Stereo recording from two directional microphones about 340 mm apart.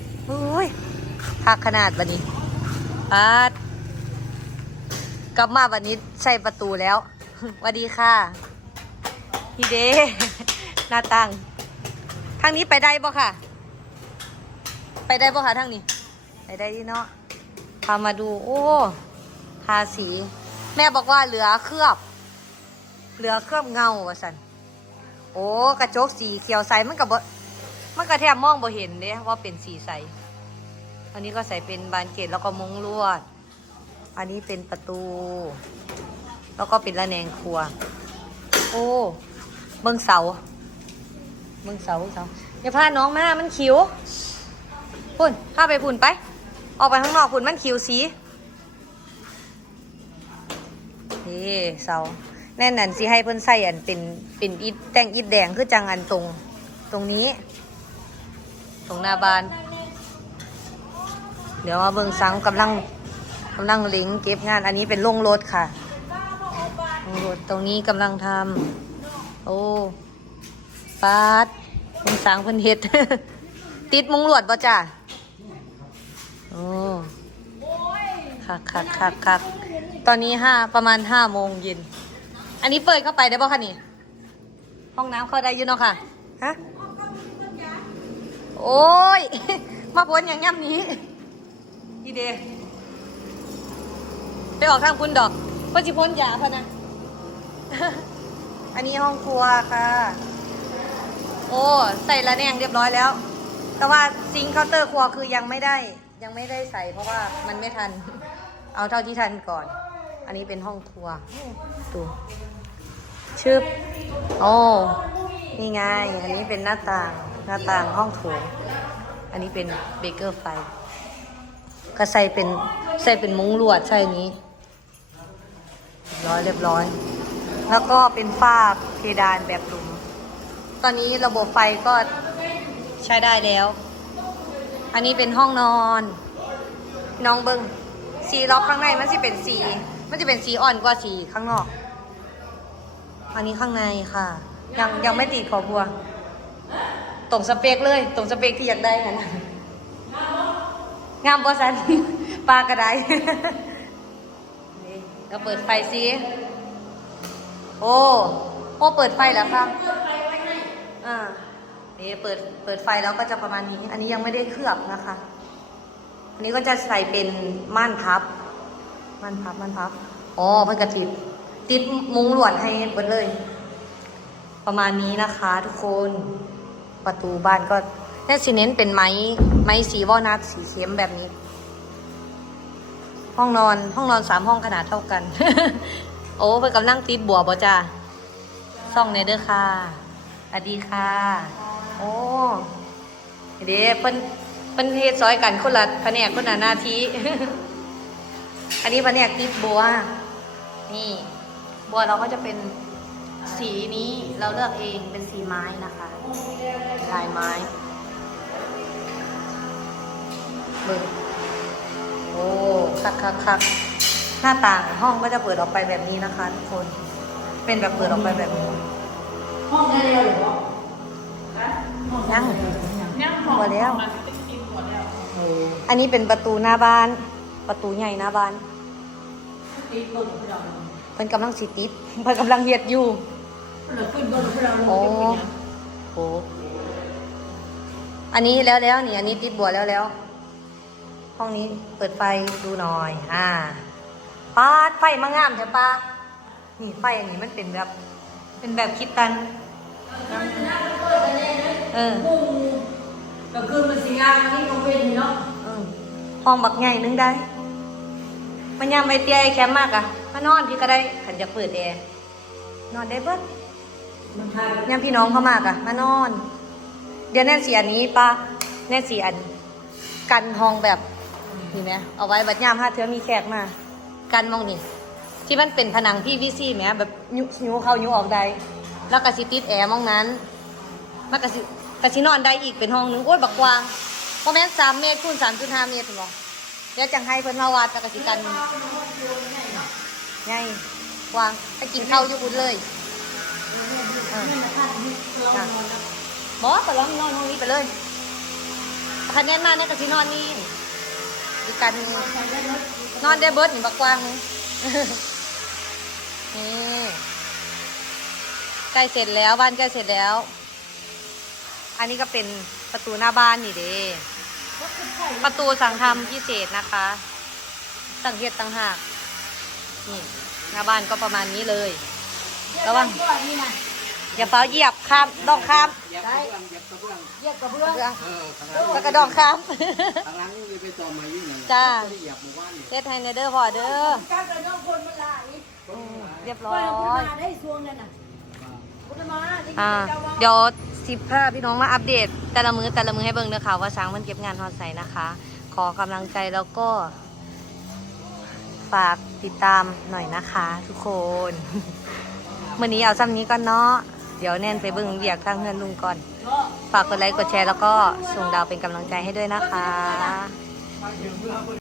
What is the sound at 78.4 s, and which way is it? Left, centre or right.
A woman's voice, centre.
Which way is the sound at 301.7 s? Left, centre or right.
Centre.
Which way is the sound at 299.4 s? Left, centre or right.
Centre.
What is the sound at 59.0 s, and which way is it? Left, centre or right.
A woman's voice, centre.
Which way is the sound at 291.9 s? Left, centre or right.
Centre.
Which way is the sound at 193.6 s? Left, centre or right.
Centre.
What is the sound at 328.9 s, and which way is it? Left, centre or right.
Speech, centre.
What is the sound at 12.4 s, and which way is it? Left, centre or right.
A woman's voice, centre.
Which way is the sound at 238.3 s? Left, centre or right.
Centre.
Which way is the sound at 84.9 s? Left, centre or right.
Centre.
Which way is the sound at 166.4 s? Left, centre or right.
Centre.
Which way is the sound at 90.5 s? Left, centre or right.
Centre.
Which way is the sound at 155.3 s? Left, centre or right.
Centre.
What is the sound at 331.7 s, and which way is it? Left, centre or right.
Speech, centre.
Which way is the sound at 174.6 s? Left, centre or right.
Centre.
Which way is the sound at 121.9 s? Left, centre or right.
Centre.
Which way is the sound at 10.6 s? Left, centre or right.
Centre.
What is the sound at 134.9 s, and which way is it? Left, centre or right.
A woman's voice, centre.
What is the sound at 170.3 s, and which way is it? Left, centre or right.
A woman's voice, centre.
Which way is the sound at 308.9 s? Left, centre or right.
Centre.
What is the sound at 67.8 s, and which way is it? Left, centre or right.
A woman's voice, centre.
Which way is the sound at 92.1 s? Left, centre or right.
Centre.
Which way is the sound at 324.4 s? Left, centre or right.
Centre.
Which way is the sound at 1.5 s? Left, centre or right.
Centre.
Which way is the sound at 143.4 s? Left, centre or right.
Centre.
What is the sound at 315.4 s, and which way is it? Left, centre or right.
Speech, centre.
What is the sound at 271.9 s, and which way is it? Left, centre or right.
A woman's voice, centre.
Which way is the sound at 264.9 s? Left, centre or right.
Centre.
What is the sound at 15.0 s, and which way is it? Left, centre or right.
A woman's voice, centre.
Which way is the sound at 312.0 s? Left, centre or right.
Centre.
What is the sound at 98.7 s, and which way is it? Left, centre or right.
A woman's voice, centre.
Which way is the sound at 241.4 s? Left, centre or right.
Centre.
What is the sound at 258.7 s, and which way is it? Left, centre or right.
A woman's voice, centre.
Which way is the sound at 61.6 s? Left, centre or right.
Centre.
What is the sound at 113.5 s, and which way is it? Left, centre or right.
A woman's voice, centre.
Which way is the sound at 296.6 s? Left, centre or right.
Centre.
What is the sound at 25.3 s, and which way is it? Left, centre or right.
Speech, centre.